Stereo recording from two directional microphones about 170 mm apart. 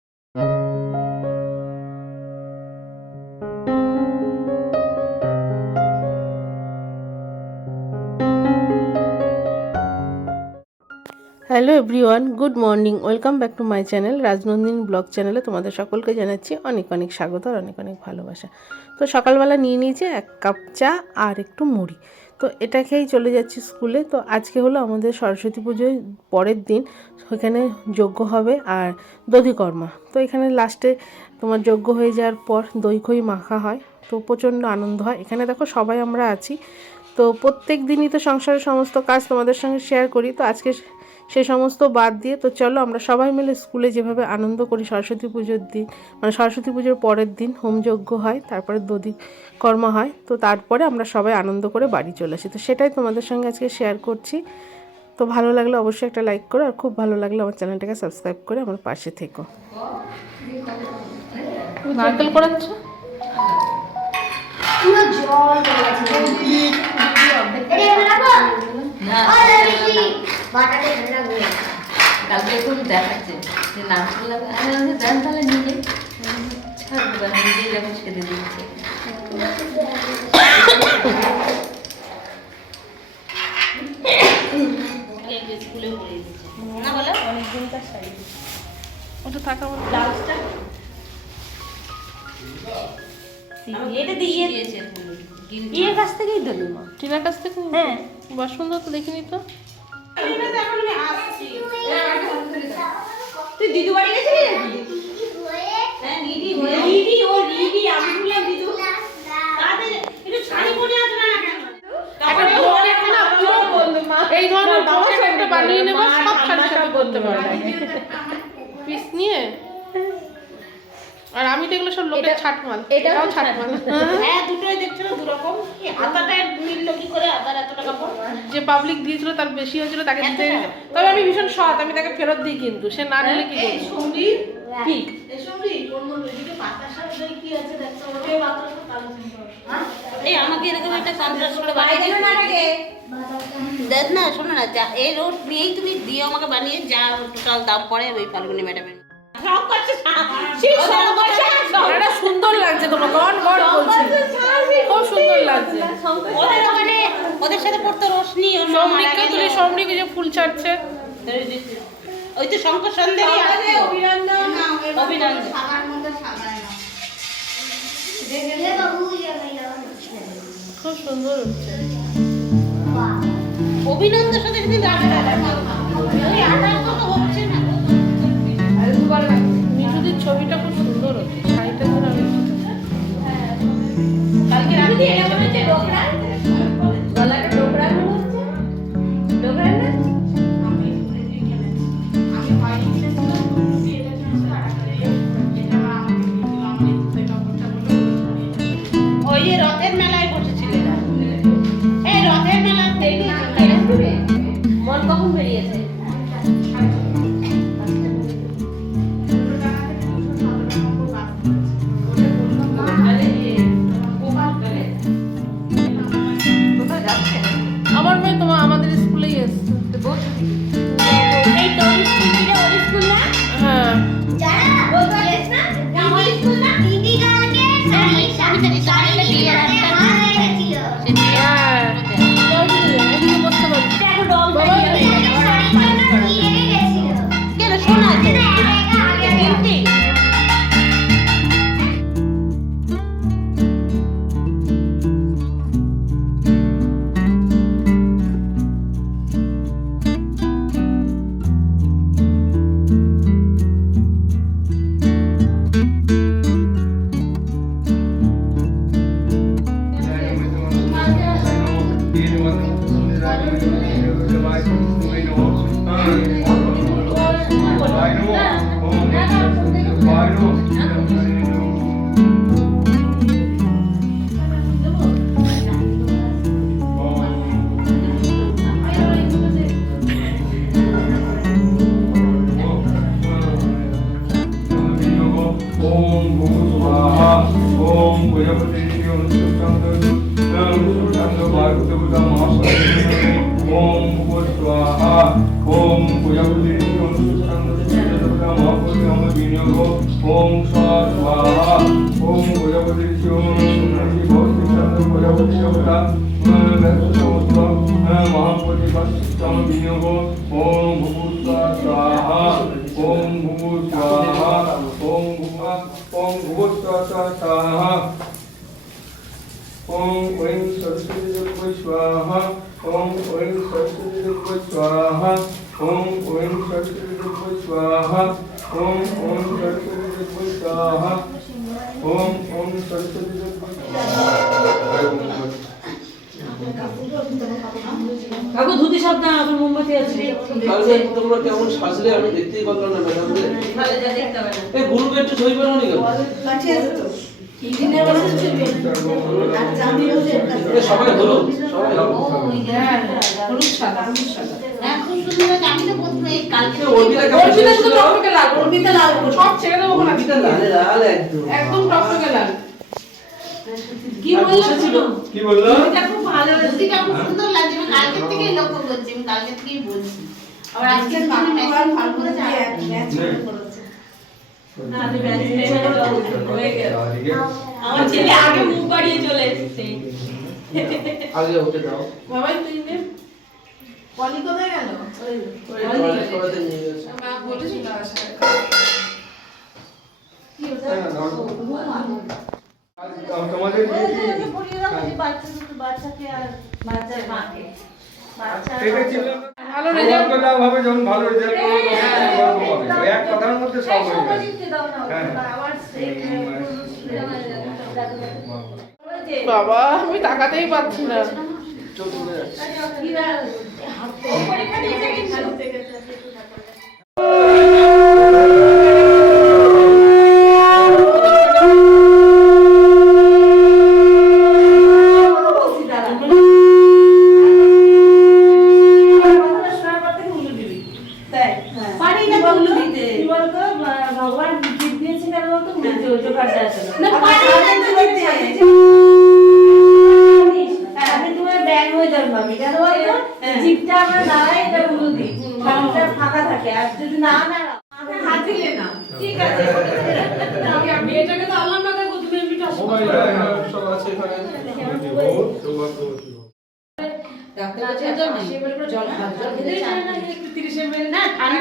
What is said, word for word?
Hello everyone, good morning. Welcome back to my channel Rajnandini blog চ্যানেলে তোমাদের সকলকে জানাচ্ছি অনেক অনেক স্বাগত আর অনেক অনেক ভালোবাসা। তো সকালবেলা নিয়ে নিয়েছি এক কাপ চা আর একটু মুড়ি, তো এটা খেয়েই চলে যাচ্ছি স্কুলে। তো আজকে হলো আমাদের সরস্বতী পুজোর পরের দিন, ওইখানে যজ্ঞ হবে আর দধিকর্মা। তো এখানে লাস্টে তোমার যজ্ঞ হয়ে যাওয়ার পর দই খই মাখা হয়, তো প্রচণ্ড আনন্দ হয়। এখানে দেখো সবাই আমরা আছি, তো প্রত্যেক দিনই তো সংসারের সমস্ত কাজ তোমাদের সঙ্গে শেয়ার করি, তো আজকে সে সমস্ত বাদ দিয়ে তো চলো আমরা সবাই মিলে স্কুলে যেভাবে আনন্দ করি সরস্বতী পুজোর দিন, মানে সরস্বতী পুজোর পরের দিন হোমযজ্ঞ হয়, তারপরে দধিকর্মা হয়, তো তারপরে আমরা সবাই আনন্দ করে বাড়ি চলে আসি। তো সেটাই তোমাদের সঙ্গে আজকে শেয়ার করছি। তো ভালো লাগলে অবশ্যই একটা লাইক করো, আর খুব ভালো লাগলে আমার চ্যানেলটাকে সাবস্ক্রাইব করে আমার পাশে থেকো। নারকেল করাচ্ছ? কালকে খুব দেখাচ্ছে যে নারকেল দেন, তাহলে নিজে ছাড়বে, নিজেই যখন সেদে দিচ্ছে। ওটা থাকা এটা দিয়ে দিয়েছে ইয়ের কাছ থেকেই দিল, মা টিনার কাছ থেকে। হ্যাঁ, বাসুন্দর তো দেখিনি তো। তুই দিদু বাড়ি গেছিলি নাকি? হ্যাঁ, দিদি হয়ে দিদি ও দিদি আমি বললাম দিদু তাদের একটু শাড়ি পরে আসবে না কেন? তারপরে ওর একটা না পুরো বন্ধ মা এই ধরনের বাবা একটা বানিয়ে নেব, সব শাড়ি সব করতে পারবে পিস নিয়ে। আর আমি তো এগুলো সব লোকের ছাটমাল, এটাও ছাটমাল। হ্যাঁ, দুটোই দেখছো না, দু রকম। আদাটা মিলল কি করে? আদার এত টাকা পড় যে পাবলিক দিয়েছিল তার বেশি হয়েছিল, তাকে দিতে। তবে আমি ভীষণ সৎ, আমি তাকে ফেরত দিই, কিন্তু সে না নিলে কি করব? সঙ্গী কি এই সঙ্গী কোন কোন এদিকে পাতার সাথে কি আছে দেখছো? ওই পাতার সাথে কালো সুন্দর। হ্যাঁ, এই আমাকে এরকম একটা কন্ট্রাস্ট করে বানিয়ে দিও না আগে। দেখ না, শোনো না, এই রোড নিয়েই তুমি দিও আমাকে বানিয়ে, যা টোটাল দাম পড়ে ওই ফাল্গুনি ম্যাডামের। সুন্দর লাগছে তোমাকে, খুব সুন্দর লাগছে। ওদের সাথে পড়তো রোশনি, সমৃদ্ধি যে ফুল ছাড়ছে, ওই তো শঙ্কর সন্দেহ। খুব সুন্দর হচ্ছে। অভিনন্দন সাথে যদি লাগে হচ্ছে না, মিঠুদির ছবিটা খুব সুন্দর হচ্ছে। শাড়িটা ধরে আমি কালকে রাতে এরকম হচ্ছে ডোকরা, গলাটা ডোকরা হচ্ছে, ডোকরা না আমি শুনেছি কেন আমি পাইনি তো এটা সমস্যা আরে এটা আমি আমি থেকে কথা বলে ওই যে রথের মেলায় বসেছিলেন, এই রথের মেলা দেখে মন কখন বেরিয়েছে? আমার মেয়ে তোমার আমাদের স্কুলেই এসছে। এই তো স্কুলে ওই স্কুল না? হ্যাঁ, যারা বলছিস না আমার স্কুল না, দিদি কালকে শাড়ি শাড়ি শাড়ি দিয়ে রাখছিল সে দিয়ে এদিকে বসতে বল দেখো ডল দিয়ে শাড়িটা দিয়ে গেছিল কেন শোনা আছে আগে বাবা আমি তাকাতেই পাচ্ছি না।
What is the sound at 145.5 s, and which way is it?
A woman's voice, 65° left (ahead or behind).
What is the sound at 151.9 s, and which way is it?
A woman's voice, 10° right (ahead or behind).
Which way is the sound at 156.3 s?
60° left (ahead or behind).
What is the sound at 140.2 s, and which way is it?
Speech, 70° left (ahead or behind).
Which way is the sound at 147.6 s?
65° left (ahead or behind).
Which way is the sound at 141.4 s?
55° left (ahead or behind).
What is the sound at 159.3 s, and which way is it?
A woman's voice, centre (ahead or behind).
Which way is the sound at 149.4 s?
25° right (ahead or behind).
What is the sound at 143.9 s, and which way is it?
A woman's voice, 45° left (ahead or behind).